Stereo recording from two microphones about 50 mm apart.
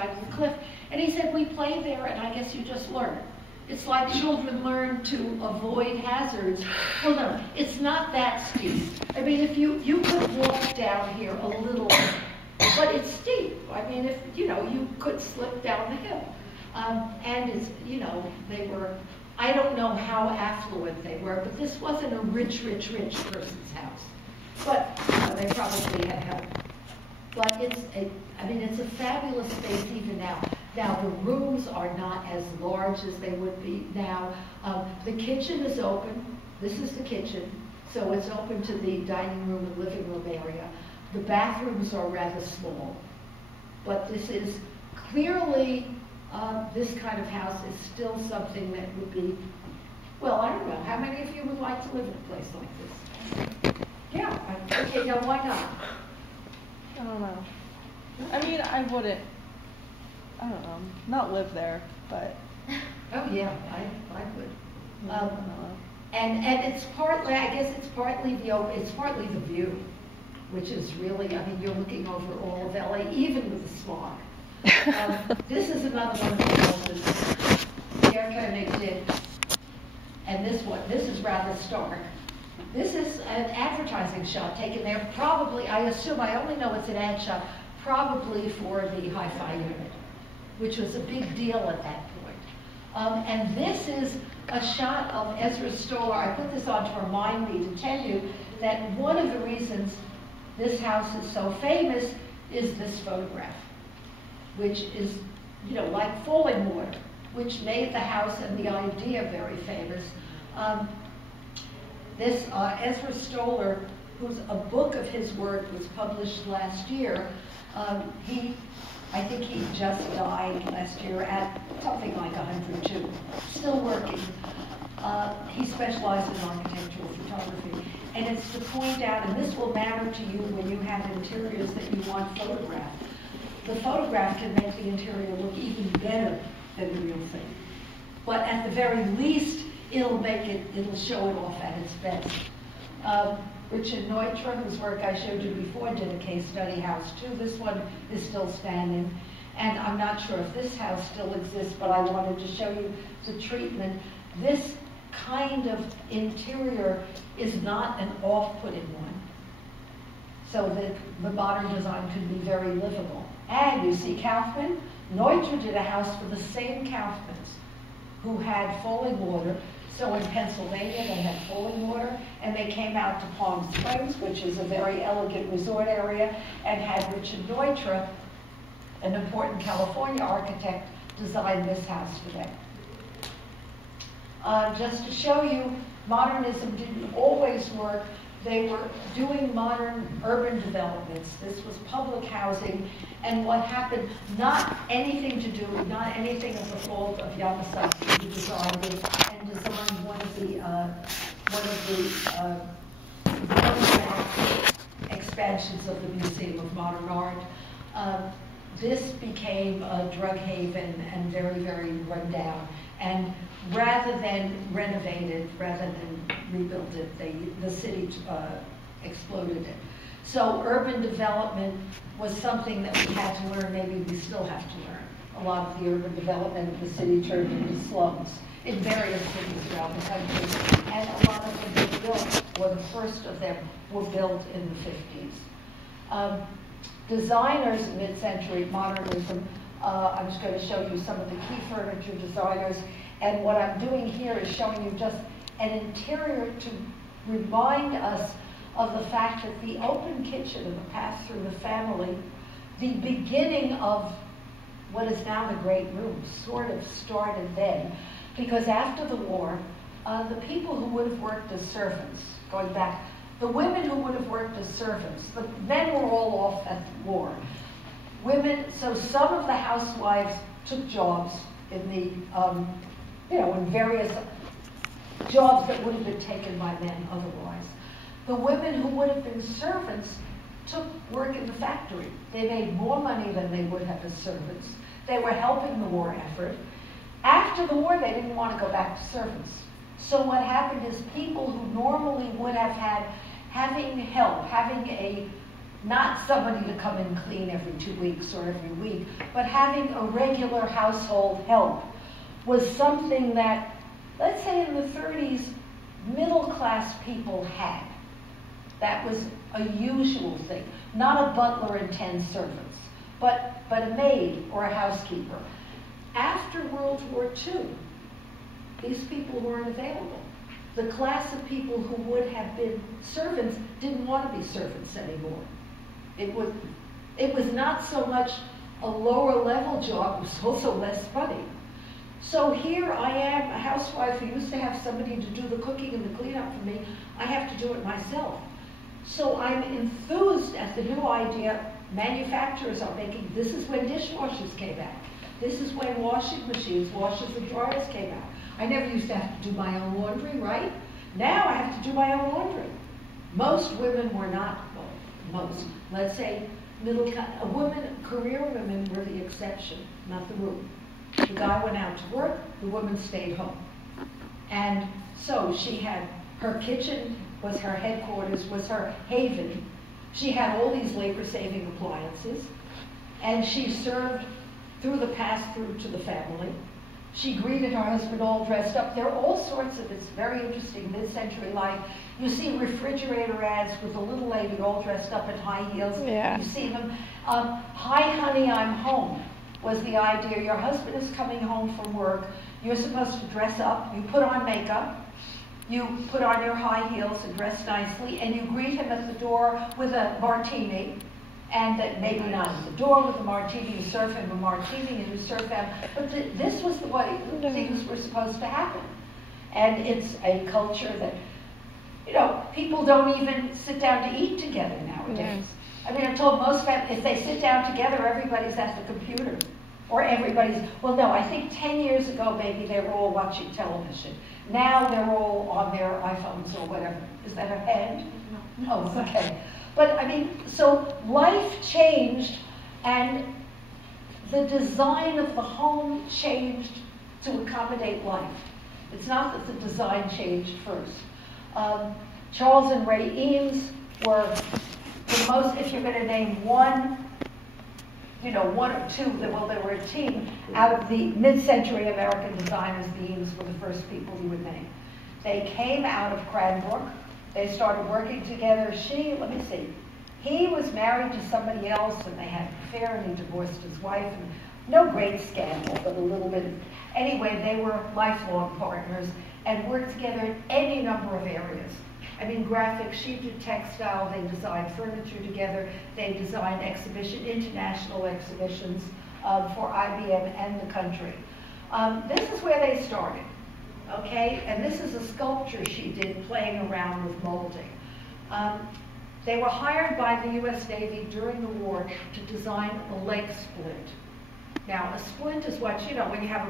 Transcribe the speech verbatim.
the cliff, and he said, we play there, and I guess you just learn. It's like children learn to avoid hazards. Hold on, it's not that steep. I mean, if you, you could walk down here a little, but it's steep. I mean, if, you know, you could slip down the hill. Um, and it's, you know, they were, I don't know how affluent they were, but this wasn't a rich, rich, rich person's house. But uh, they probably had help. But it's, a, I mean, it's a fabulous space even now. Now, the rooms are not as large as they would be now. Um, the kitchen is open. This is the kitchen. So it's open to the dining room and living room area. The bathrooms are rather small. But this is clearly, uh, this kind of house is still something that would be, well, I don't know. How many of you would like to live in a place like this? Yeah. Okay, now why not? I don't know. I mean, I wouldn't, I don't know, not live there, but. Oh yeah, I, I would. Yeah, um, I don't know. And, and it's partly, I guess it's partly the open, it's partly the view, which is really, I mean, you're looking over all of L A, even with the smog. Um, this is another one of the houses Pierre Koenig did. And this one, this is rather stark. This is an advertising shot taken there, probably, I assume, I only know it's an ad shot, probably for the Hi-Fi unit, which was a big deal at that point. Um, and this is a shot of Ezra Stoller. I put this on to remind me to tell you that one of the reasons this house is so famous is this photograph, which is, you know, like falling water, which made the house and the idea very famous. Um, This uh, Ezra Stoller, whose a book of his work was published last year, um, he, I think he just died last year at something like one hundred two, still working. Uh, he specialized in architectural photography. And it's to point out, and this will matter to you when you have interiors that you want photographed. The photograph can make the interior look even better than the real thing. But at the very least, it'll make it, it'll show it off at its best. Um, Richard Neutra, whose work I showed you before, did a case study house too. This one is still standing. And I'm not sure if this house still exists, but I wanted to show you the treatment. This kind of interior is not an off-putting one. So that the modern design can be very livable. And you see Kaufman. Neutra did a house for the same Kaufmans who had falling water. So in Pennsylvania, they had falling water, and they came out to Palm Springs, which is a very elegant resort area, and had Richard Neutra, an important California architect, design this house for them. Uh, just to show you, modernism didn't always work. They were doing modern urban developments. This was public housing, and what happened, not anything to do, not anything of the fault of Yamasaki, who designed it and designed one of the uh, one of the uh, expansions of the Museum of Modern Art. Uh, this became a drug haven and very, very run down. And rather than renovate it, rather than rebuild it, they, the city uh, exploded it. So urban development was something that we had to learn, maybe we still have to learn. A lot of the urban development of the city turned into slums in various cities around the country. And a lot of them were built, or the first of them were built in the fifties. Um, designers in mid-century modernism, Uh, I'm just going to show you some of the key furniture designers, and what I'm doing here is showing you just an interior to remind us of the fact that the open kitchen and the pass through the family, the beginning of what is now the Great Room sort of started then, because after the war, uh, the people who would have worked as servants, going back, the women who would have worked as servants, the men were all off at the war. Women, so some of the housewives took jobs in the, um, you know, in various jobs that would have been taken by men otherwise. The women who would have been servants took work in the factory. They made more money than they would have as servants. They were helping the war effort. After the war, they didn't want to go back to servants. So what happened is people who normally would have had, having help, having a, not somebody to come and clean every two weeks or every week, but having a regular household help was something that, let's say in the thirties, middle-class people had. That was a usual thing. Not a butler and ten servants, but, but a maid or a housekeeper. After World War Two, these people weren't available. The class of people who would have been servants didn't want to be servants anymore. It was, it was not so much a lower level job, it was also less money. So here I am, a housewife who used to have somebody to do the cooking and the cleanup for me. I have to do it myself. So I'm enthused at the new idea. Manufacturers are making, this is when dishwashers came out. This is when washing machines, washers and dryers came out. I never used to have to do my own laundry, right? Now I have to do my own laundry. Most women were not, well, most, let's say middle, a woman, career women were the exception, not the rule. The guy went out to work, the woman stayed home. And so she had, her kitchen was her headquarters, was her haven. She had all these labor-saving appliances, and she served through the pass-through to the family. She greeted her husband all dressed up. There are all sorts of, it's very interesting, mid-century life. You see refrigerator ads with a little lady all dressed up in high heels. Yeah. You see them. Um, Hi, honey, I'm home was the idea. Your husband is coming home from work. You're supposed to dress up. You put on makeup. You put on your high heels and dress nicely, and you greet him at the door with a martini. And that maybe not at the door with a martini, you serve him a martini and you serve them. But the, this was the way things were supposed to happen. And it's a culture that, you know, people don't even sit down to eat together nowadays. Yes. I mean, I'm told most families, if they sit down together, everybody's at the computer. Or everybody's, well, no, I think ten years ago, maybe they were all watching television. Now they're all on their iPhones or whatever. Is that a hand? No. Oh, okay. But I mean, so life changed and the design of the home changed to accommodate life. It's not that the design changed first. Um, Charles and Ray Eames were the most, if you're going to name one, you know, one or two, well, they were a team, out of the mid-century American designers, the Eames were the first people you would name. They came out of Cranbrook. They started working together. She, let me see, he was married to somebody else and they had an affair and he divorced his wife. And no great scandal, but a little bit. Anyway, they were lifelong partners and worked together in any number of areas. I mean, graphics, she did textile, they designed furniture together, they designed exhibition, international exhibitions um, for I B M and the country. Um, this is where they started. Okay, and this is a sculpture she did playing around with molding. Um, they were hired by the U S Navy during the war to design a leg splint. Now, a splint is what, you know, when you have a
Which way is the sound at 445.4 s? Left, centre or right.
Right.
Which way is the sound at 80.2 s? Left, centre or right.
Right.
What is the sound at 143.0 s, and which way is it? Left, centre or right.
Speech, right.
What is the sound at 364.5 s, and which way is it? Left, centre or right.
A woman's voice, right.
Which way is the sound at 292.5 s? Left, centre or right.
Right.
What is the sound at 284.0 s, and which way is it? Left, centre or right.
A woman's voice, right.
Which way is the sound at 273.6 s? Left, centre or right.
Right.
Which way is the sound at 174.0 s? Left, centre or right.
Right.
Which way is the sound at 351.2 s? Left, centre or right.
Right.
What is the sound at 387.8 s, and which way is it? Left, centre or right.
A woman's voice, right.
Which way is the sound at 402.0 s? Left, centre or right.
Right.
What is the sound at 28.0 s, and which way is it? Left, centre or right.
Speech, right.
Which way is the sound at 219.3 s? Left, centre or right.
Right.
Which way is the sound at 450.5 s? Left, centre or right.
Right.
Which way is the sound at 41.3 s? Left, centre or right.
Right.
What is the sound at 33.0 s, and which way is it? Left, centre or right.
Speech, right.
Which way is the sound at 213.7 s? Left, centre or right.
Right.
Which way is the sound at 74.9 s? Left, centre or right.
Centre.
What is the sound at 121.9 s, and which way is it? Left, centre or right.
A woman's voice, right.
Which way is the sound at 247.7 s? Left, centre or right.
Right.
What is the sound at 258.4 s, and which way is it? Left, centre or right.
A woman's voice, right.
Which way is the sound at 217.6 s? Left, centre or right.
Right.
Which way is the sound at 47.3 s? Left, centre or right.
Right.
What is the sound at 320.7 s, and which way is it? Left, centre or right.
Speech, right.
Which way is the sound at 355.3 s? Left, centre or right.
Right.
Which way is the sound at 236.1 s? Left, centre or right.
Right.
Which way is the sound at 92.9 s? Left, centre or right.
Right.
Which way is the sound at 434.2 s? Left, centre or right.
Right.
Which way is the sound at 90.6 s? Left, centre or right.
Right.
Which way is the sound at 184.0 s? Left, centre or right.
Right.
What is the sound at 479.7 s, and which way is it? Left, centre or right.
A woman's voice, right.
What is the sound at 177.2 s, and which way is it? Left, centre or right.
A woman's voice, right.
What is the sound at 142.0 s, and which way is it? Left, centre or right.
A woman's voice, centre.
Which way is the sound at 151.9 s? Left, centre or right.
Right.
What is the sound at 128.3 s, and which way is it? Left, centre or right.
A woman's voice, right.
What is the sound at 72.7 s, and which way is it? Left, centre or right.
A woman's voice, right.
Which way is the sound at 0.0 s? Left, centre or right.
Right.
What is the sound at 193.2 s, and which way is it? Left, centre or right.
A woman's voice, right.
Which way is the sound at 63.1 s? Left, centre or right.
Right.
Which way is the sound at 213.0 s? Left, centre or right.
Right.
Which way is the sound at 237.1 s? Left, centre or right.
Right.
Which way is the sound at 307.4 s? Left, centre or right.
Right.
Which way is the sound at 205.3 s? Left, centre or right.
Right.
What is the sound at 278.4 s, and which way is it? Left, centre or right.
Speech, right.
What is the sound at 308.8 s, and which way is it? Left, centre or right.
Speech, right.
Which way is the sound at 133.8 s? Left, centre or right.
Right.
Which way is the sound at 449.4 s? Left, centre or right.
Right.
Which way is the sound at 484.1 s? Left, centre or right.
Right.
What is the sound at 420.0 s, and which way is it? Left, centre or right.
A woman's voice, right.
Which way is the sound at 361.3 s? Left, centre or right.
Right.